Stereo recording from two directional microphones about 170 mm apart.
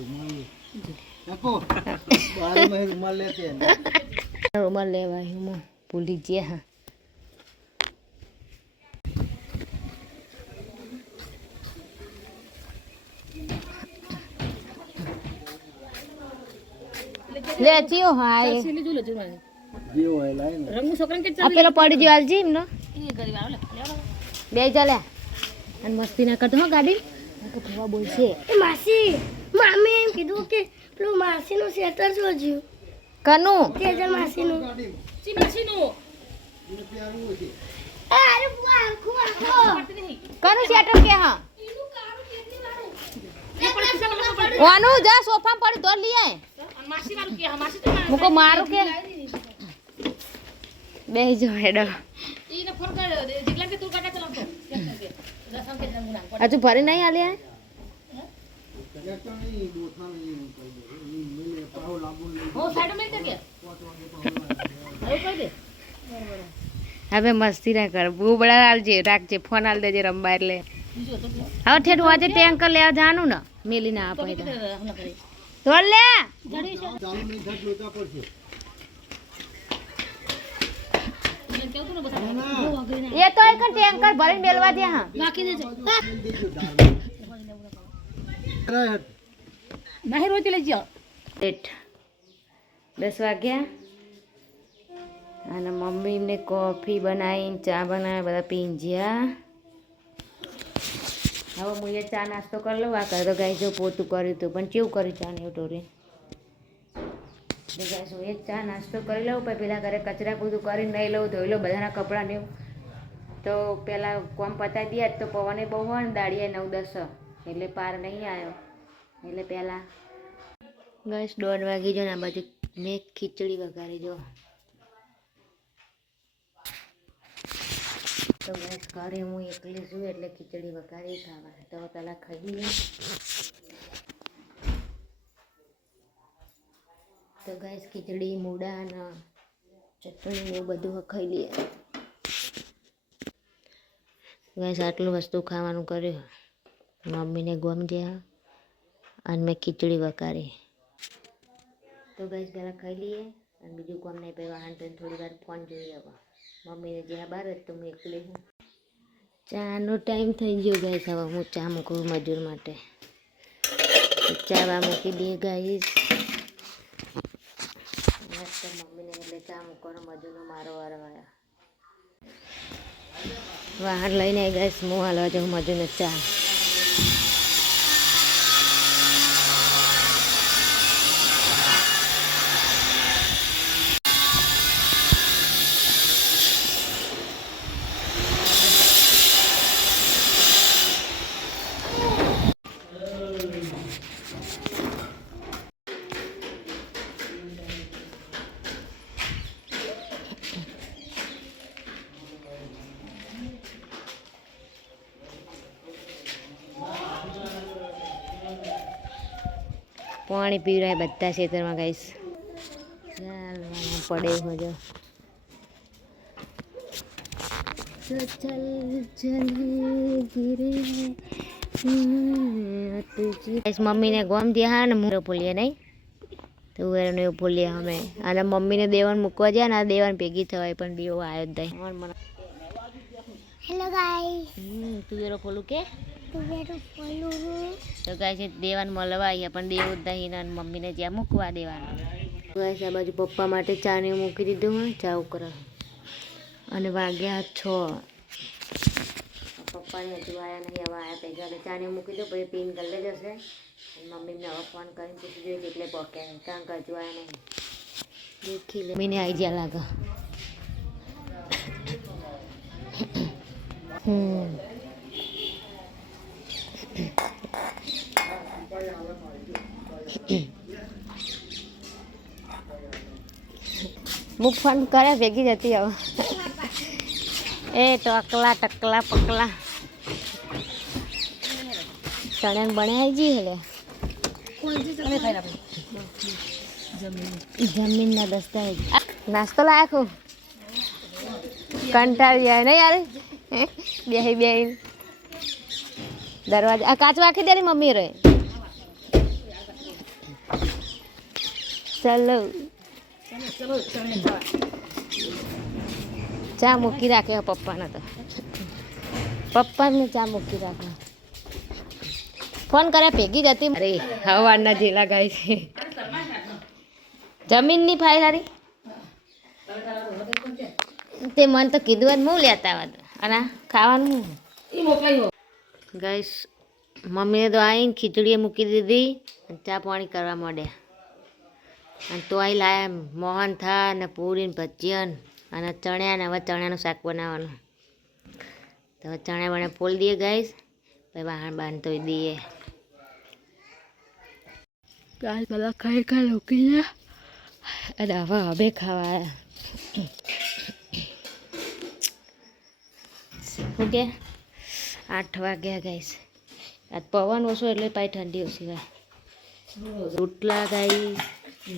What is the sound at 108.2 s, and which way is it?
A woman's voice, centre (ahead or behind).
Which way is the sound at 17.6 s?
20° right (ahead or behind).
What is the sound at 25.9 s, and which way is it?
Speech, 55° right (ahead or behind).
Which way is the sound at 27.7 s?
35° right (ahead or behind).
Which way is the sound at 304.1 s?
30° right (ahead or behind).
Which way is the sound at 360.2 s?
Centre (ahead or behind).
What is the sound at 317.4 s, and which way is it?
A woman's voice, 35° right (ahead or behind).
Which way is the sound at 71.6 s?
15° right (ahead or behind).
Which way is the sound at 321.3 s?
30° right (ahead or behind).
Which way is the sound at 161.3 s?
10° right (ahead or behind).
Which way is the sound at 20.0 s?
65° right (ahead or behind).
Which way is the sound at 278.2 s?
15° right (ahead or behind).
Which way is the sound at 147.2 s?
20° left (ahead or behind).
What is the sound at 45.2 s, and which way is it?
A child's voice, 30° right (ahead or behind).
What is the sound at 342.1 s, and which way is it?
Speech, 20° left (ahead or behind).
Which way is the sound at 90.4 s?
15° left (ahead or behind).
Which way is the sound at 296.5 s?
20° right (ahead or behind).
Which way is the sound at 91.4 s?
5° left (ahead or behind).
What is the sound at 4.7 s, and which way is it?
Speech, 30° right (ahead or behind).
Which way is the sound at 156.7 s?
5° left (ahead or behind).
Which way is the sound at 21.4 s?
15° right (ahead or behind).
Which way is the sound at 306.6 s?
30° right (ahead or behind).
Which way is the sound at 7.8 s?
50° left (ahead or behind).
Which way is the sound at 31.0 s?
5° right (ahead or behind).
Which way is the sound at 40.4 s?
40° right (ahead or behind).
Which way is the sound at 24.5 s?
15° right (ahead or behind).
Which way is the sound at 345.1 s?
5° right (ahead or behind).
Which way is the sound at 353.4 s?
25° right (ahead or behind).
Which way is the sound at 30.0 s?
30° right (ahead or behind).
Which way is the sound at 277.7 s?
30° right (ahead or behind).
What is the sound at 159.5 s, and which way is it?
Speech, 10° right (ahead or behind).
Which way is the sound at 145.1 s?
5° right (ahead or behind).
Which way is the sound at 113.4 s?
5° left (ahead or behind).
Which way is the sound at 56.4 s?
55° right (ahead or behind).